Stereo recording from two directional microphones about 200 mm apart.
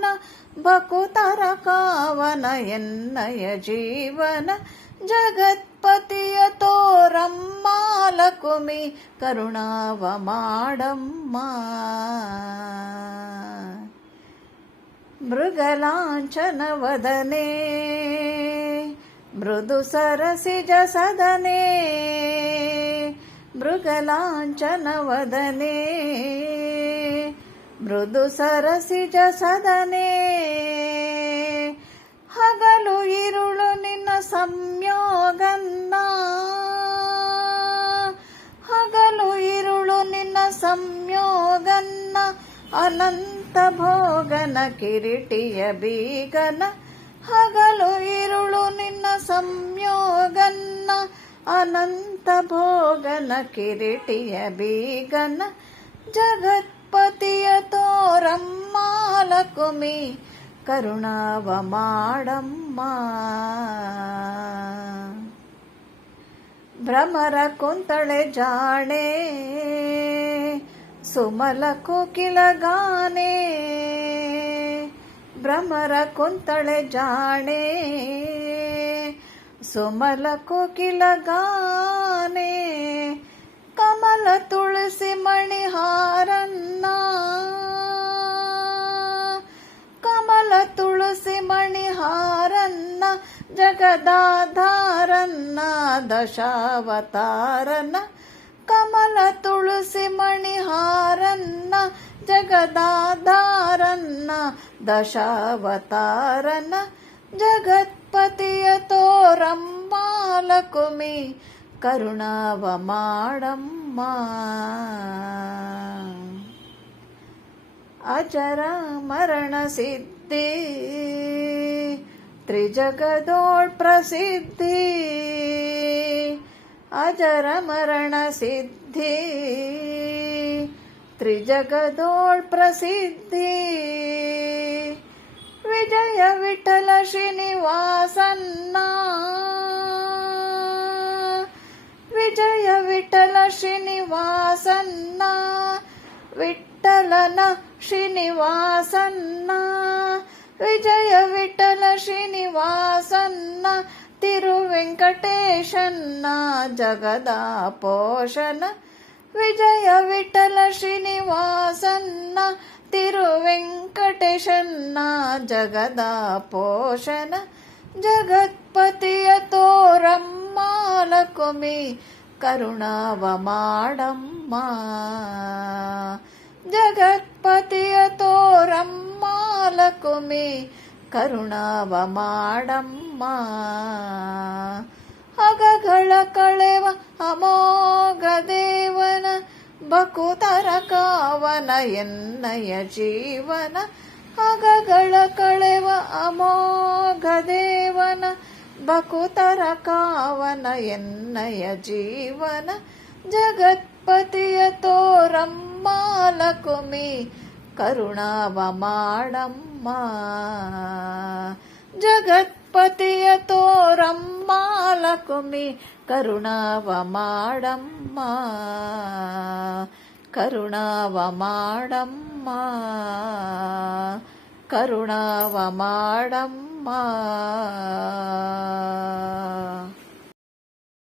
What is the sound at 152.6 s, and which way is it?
Child singing, 5° left (ahead or behind).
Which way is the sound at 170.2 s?
10° right (ahead or behind).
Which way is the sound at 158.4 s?
5° right (ahead or behind).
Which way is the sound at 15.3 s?
10° right (ahead or behind).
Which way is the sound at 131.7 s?
5° left (ahead or behind).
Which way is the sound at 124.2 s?
15° right (ahead or behind).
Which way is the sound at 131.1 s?
10° right (ahead or behind).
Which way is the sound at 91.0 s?
15° right (ahead or behind).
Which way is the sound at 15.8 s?
10° left (ahead or behind).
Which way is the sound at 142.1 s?
15° right (ahead or behind).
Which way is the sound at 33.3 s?
Centre (ahead or behind).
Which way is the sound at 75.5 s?
10° right (ahead or behind).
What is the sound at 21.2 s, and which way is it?
Child singing, 10° left (ahead or behind).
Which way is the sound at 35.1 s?
15° right (ahead or behind).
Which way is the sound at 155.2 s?
5° left (ahead or behind).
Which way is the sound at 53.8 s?
15° right (ahead or behind).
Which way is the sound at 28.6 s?
10° right (ahead or behind).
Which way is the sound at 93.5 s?
15° right (ahead or behind).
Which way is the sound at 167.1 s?
5° right (ahead or behind).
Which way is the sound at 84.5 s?
15° right (ahead or behind).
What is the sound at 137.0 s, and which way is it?
Child singing, 5° left (ahead or behind).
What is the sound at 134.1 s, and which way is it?
Music, 5° left (ahead or behind).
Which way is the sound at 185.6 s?
Centre (ahead or behind).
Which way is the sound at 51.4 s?
10° right (ahead or behind).